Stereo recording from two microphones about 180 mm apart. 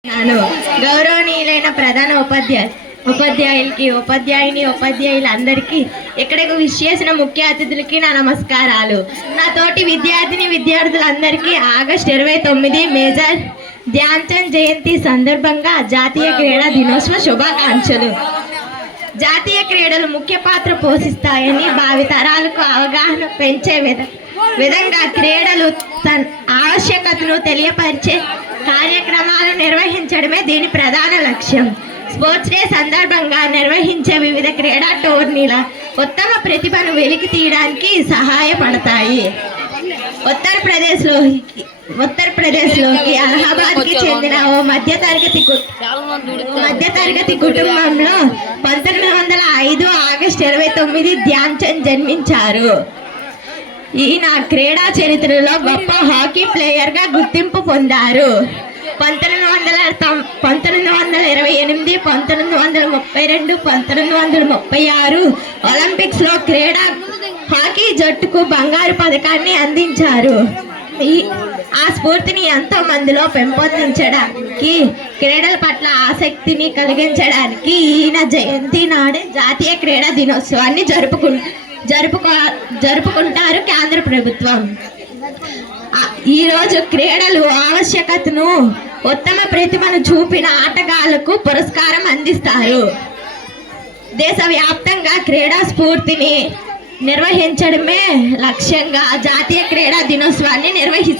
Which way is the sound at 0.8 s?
50° right (ahead or behind).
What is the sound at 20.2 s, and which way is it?
A woman's voice, 50° right (ahead or behind).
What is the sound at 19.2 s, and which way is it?
A woman's voice, 55° right (ahead or behind).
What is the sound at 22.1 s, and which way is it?
A woman's voice, 55° right (ahead or behind).